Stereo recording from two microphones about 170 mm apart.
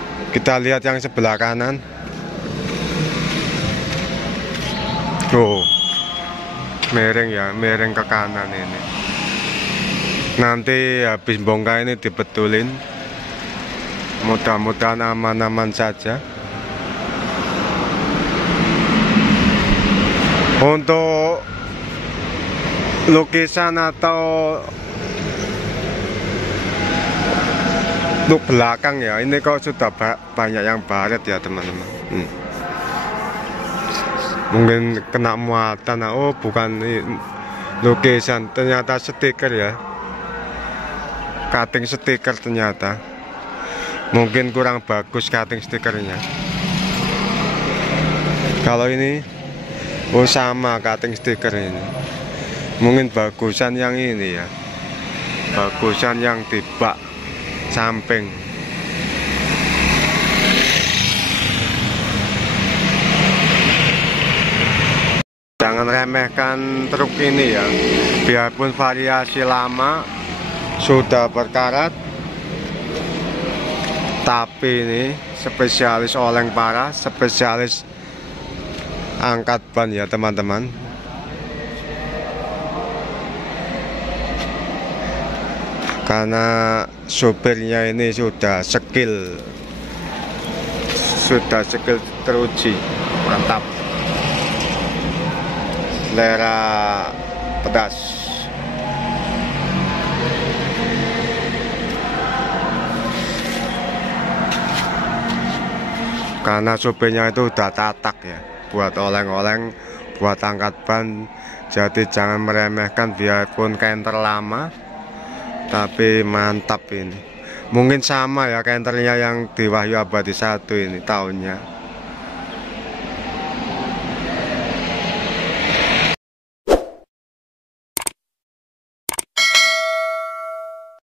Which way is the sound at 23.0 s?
15° right (ahead or behind).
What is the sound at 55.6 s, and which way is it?
Speech, 5° right (ahead or behind).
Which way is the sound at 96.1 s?
5° right (ahead or behind).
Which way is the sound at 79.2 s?
Centre (ahead or behind).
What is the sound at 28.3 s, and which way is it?
Speech, 10° right (ahead or behind).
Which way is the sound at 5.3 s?
Centre (ahead or behind).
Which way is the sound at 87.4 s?
Centre (ahead or behind).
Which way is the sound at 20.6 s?
15° right (ahead or behind).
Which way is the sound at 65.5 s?
15° right (ahead or behind).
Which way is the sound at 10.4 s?
5° right (ahead or behind).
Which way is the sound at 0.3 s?
5° right (ahead or behind).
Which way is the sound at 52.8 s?
Centre (ahead or behind).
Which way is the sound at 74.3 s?
10° right (ahead or behind).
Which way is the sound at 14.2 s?
5° right (ahead or behind).